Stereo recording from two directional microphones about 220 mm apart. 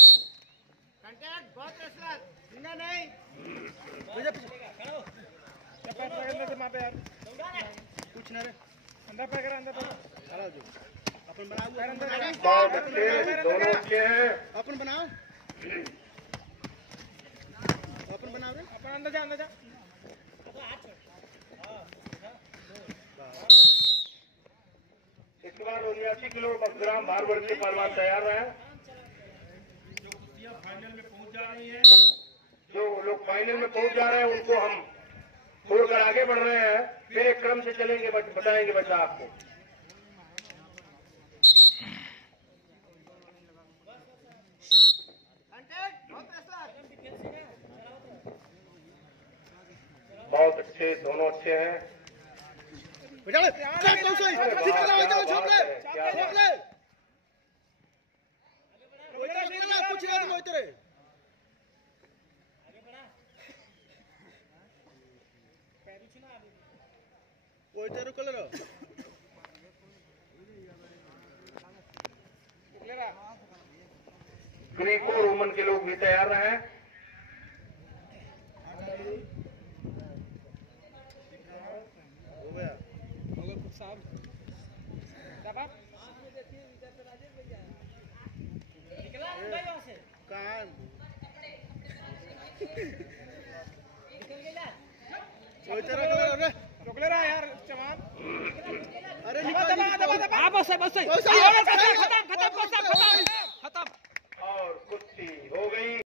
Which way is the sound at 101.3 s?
30° right (ahead or behind).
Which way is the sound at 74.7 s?
35° left (ahead or behind).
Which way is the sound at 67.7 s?
55° right (ahead or behind).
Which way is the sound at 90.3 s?
55° right (ahead or behind).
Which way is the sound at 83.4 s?
35° right (ahead or behind).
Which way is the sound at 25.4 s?
35° left (ahead or behind).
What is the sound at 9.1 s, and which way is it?
Speech, 35° right (ahead or behind).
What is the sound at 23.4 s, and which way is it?
Fire alarm, 30° left (ahead or behind).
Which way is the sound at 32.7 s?
40° left (ahead or behind).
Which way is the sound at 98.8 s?
45° right (ahead or behind).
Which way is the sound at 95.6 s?
50° right (ahead or behind).